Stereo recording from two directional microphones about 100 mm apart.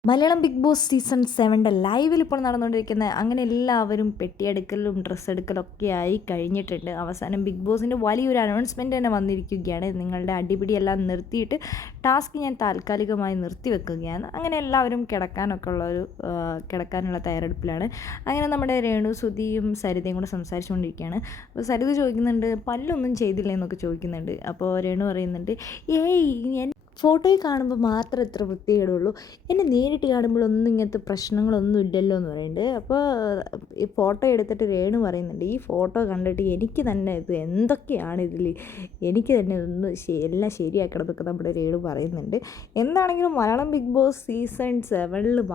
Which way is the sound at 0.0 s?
50° left (ahead or behind).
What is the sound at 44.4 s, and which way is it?
A woman's voice, 20° left (ahead or behind).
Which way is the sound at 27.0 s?
40° left (ahead or behind).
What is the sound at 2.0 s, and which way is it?
A woman's voice, 40° left (ahead or behind).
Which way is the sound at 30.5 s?
25° left (ahead or behind).